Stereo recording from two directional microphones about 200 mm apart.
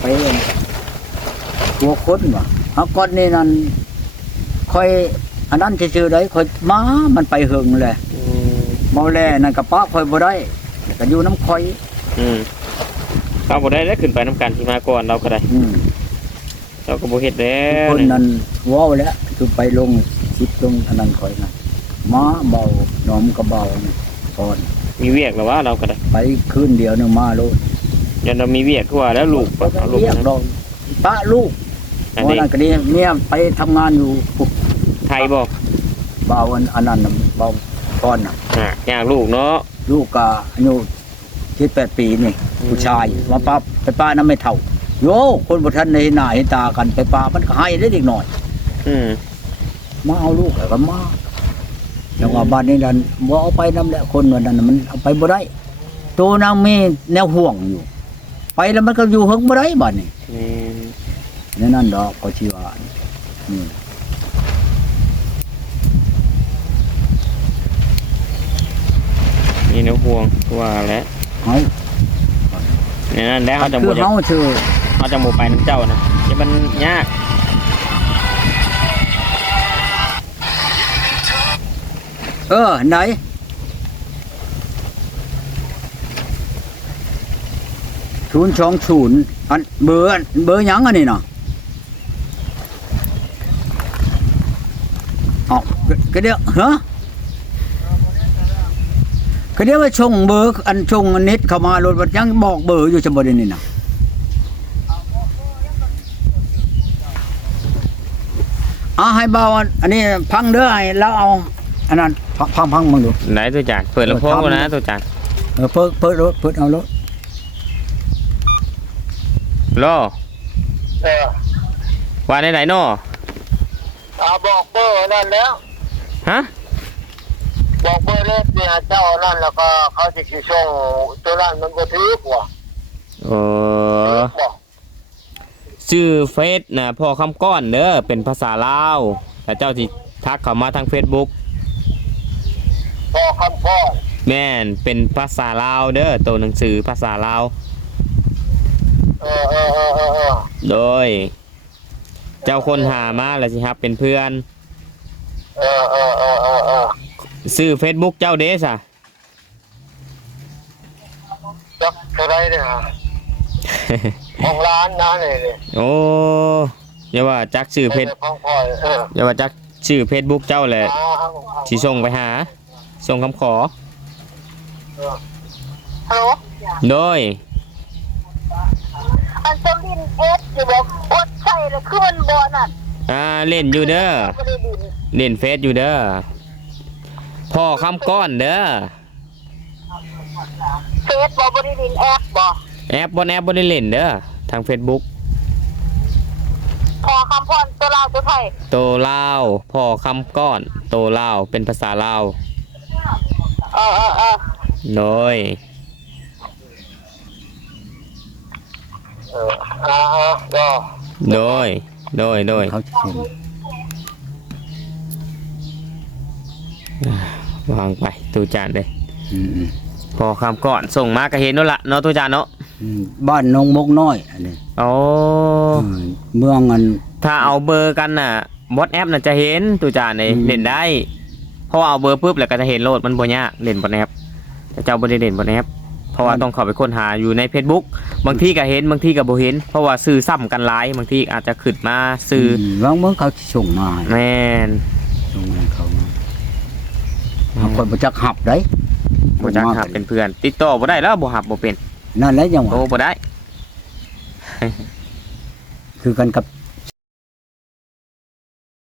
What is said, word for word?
ไปหัวคนว่ะเฮาก่อนนี่นั่นค่อยอันนั้นซื่อๆได้ค่อยมามันไปหึงแหละอืมเมาแลนั่นก็ป้าค่อยบ่ได้ก็อยู่น้ำค่อยอืมเราบ่ได้แล้วขึ้นไปน้ำกันที่มาก่อนเราก็ได้อืมเราก็บ่เฮ็ดแล้วคนนั้นว้าวแล้วคือไปลงสิบลงอันนั้นค่อยน่ะม้าเบาน้อมก็เบาก่อนมีเวียกแล้วว่าเราก็ได้ไปคืนเดียวนึงมาโลดยันเรามีเวียกว่าแล้วลูกเอาลูกนะป้าลูกอันนี้ก็ดีเมียไปทำงานอยู่ไทยบ่เบาอันนั้นน่ะเบาก่อนน่ะอ่ะอยากลูกเนาะลูกก็อายุสิบแปดปีนี่ผู้ชายมาป้าไปป้านั้นไม่เท่าโยคนบ่ทันในหน้าเห็นตากันไปป้ามันก็ให้ได้อีกหน่อยอืมมาเอาลูกก็มาจังว่าบ้านนี้นั่นบ่เอาไปนำแล้วคนนั้นมันเอาไปบ่ได้โตนางมีแนวห่วงอยู่ไปแล้วมันก็อยู่หึงบ่ได้บัดนี้อืมนั่นนั่นดอกก็สิว่าอืมนี่แนวห่วงว่าแล้วเฮานี่นั่นแล้วเฮาจังบ่เฮาชื่อเฮาจังบ่ไปนำเจ้านะที่มันยากเออไหนศูนย์สองศูนย์อันเบอร์เบอร์ยังอันนี้เนาะอ๋อก็เดี๋ยวฮะก็เดี๋ยวว่าชงเบอร์อันชงเน็ตเข้ามารถวัดยังบอกเบอร์อยู่จังบ่ได้นี่นะอ่ะให้เบาอันนี้พังเด้อให้แล้วเอาอันนั้นพังพังมึงดูไหนตัวจานเปิดลำโพงนะตัวจานเออเปิดเปิดรถเปิดเอารถรอเออว่าไหนไหนเนาะอ่าบอกเบอร์นั่นแล้วฮะบอกเบอร์เลขเนี่ยเจ้านั่นแล้วก็เขาจะชี้ช่องตัวนั้นมันก็ถือกว่าเออชื่อเฟซนะพ่อคำก้อนเด้อเป็นภาษาลาวแต่เจ้าที่ทักเข้ามาทางเฟซบุ๊กพ่อคำก้อนแม่นเป็นภาษาลาวเด้อตัวหนังสือภาษาลาวเออเออเออเออโดยเจ้าคนหามาแล้วสิครับเป็นเพื่อนเออเออเออเออเออชื่อเฟซบุ๊กเจ้าเดชอ่ะจักเท่าไรเนี่ยของร้านนะเลยโอ้อย่าว่าจักชื่อเพจอย่าว่าจักชื่อเฟซบุ๊กเจ้าแหละที่ส่งไปหาส่งคำขอฮัลโหลโดยอันจะลินเอสจะบอกอดใส่เลยคือมันบอลน่ะอ่าเล่นอยู่เด้อเล่นเฟซอยู่เด้อพ่อคำก้อนเด้อเฟซบอบริลินแอปบอแอปบนแอปบริเล่นเด้อทางเฟซบุ๊กพ่อคำก้อนตัวลาวตัวไทยตัวลาวพ่อคำก้อนตัวลาวเป็นภาษาลาวเออเออเออโดยเอออ่าโดยโดยโดยเขาวางไปตูจานเลยพอคำก่อนส่งมาก็เห็นนั่นแหละเนาะตูจานเนาะบ้านนงมกน้อยอันนี้โอ้เมืองอันถ้าเอาเบอร์กันน่ะวอทแอปน่ะจะเห็นตูจานเลยเล่นได้พอเอาเบอร์ปุ๊บแล้วก็จะเห็นโหลดมันบ่ยากเล่นวอทแอปแต่เจ้าบ่ได้เล่นวอทแอปเพราะว่าต้องเข้าไปค้นหาอยู่ใน Facebook บางทีก็เห็นบางทีก็บ่เห็นเพราะว่าซื้อซ้ำกันหลายบางทีอาจจะขึ้นมาซื้อบางเมื่อเขาส่งมาแม่นส่งมาเขาบางคนบ่จักหับได้บ่จักหับเป็นเพื่อนติดต่อบ่ได้แล้วบ่หับบ่เป็นนั่นแหละจังว่าโอ้บ่ได้คือกันกับ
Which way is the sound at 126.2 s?
10° right (ahead or behind).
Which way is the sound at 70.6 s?
Centre (ahead or behind).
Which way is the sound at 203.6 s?
25° right (ahead or behind).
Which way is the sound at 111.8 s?
Centre (ahead or behind).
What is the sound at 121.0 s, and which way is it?
Speech, 50° right (ahead or behind).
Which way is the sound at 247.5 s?
Centre (ahead or behind).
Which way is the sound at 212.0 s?
35° right (ahead or behind).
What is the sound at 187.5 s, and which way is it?
Speech, 35° right (ahead or behind).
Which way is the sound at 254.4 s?
Centre (ahead or behind).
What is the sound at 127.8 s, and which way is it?
Speech, 25° right (ahead or behind).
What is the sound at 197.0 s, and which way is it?
A man's voice, 25° right (ahead or behind).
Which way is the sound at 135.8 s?
25° right (ahead or behind).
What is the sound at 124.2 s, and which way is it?
Speech, 30° right (ahead or behind).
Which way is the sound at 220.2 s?
15° right (ahead or behind).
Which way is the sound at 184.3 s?
20° right (ahead or behind).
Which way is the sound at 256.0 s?
Centre (ahead or behind).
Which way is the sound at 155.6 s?
25° right (ahead or behind).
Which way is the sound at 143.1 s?
20° right (ahead or behind).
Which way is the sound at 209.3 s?
30° right (ahead or behind).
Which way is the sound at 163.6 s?
30° right (ahead or behind).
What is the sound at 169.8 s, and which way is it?
Speech, 30° right (ahead or behind).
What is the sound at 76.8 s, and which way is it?
Speech, centre (ahead or behind).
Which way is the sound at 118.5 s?
45° right (ahead or behind).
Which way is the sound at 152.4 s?
30° right (ahead or behind).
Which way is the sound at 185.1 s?
35° right (ahead or behind).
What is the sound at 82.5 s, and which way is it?
Speech, centre (ahead or behind).